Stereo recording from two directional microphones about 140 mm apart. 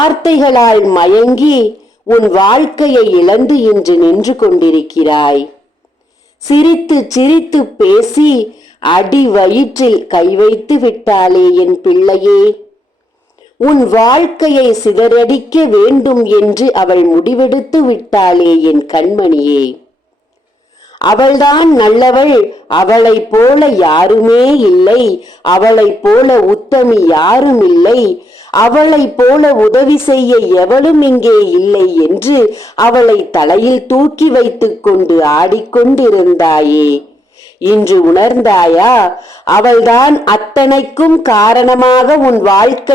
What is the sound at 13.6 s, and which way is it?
A woman's voice, 25° left (ahead or behind).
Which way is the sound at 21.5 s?
30° left (ahead or behind).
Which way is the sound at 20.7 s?
25° left (ahead or behind).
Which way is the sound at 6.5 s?
35° left (ahead or behind).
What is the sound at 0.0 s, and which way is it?
A woman's voice, 30° left (ahead or behind).